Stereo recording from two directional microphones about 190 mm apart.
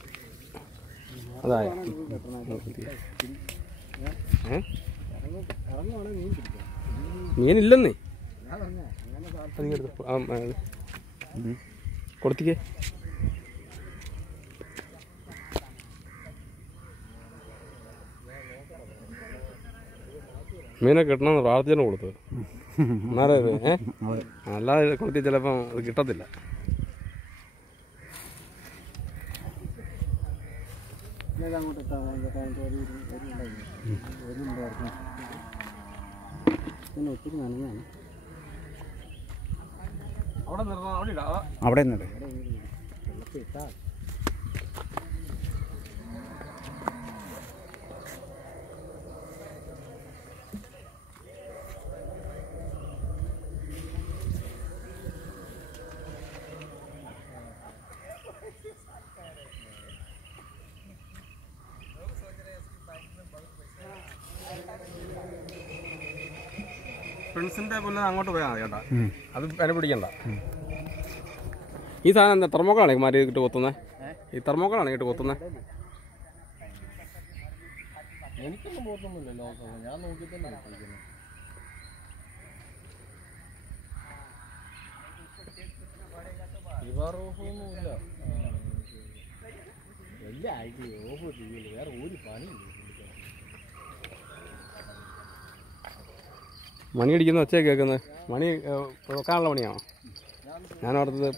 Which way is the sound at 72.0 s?
35° left (ahead or behind).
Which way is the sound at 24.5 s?
10° left (ahead or behind).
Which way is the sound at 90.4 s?
60° left (ahead or behind).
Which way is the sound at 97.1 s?
Centre (ahead or behind).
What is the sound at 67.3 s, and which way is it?
Speech, 10° left (ahead or behind).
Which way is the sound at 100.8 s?
15° left (ahead or behind).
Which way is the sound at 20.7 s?
5° left (ahead or behind).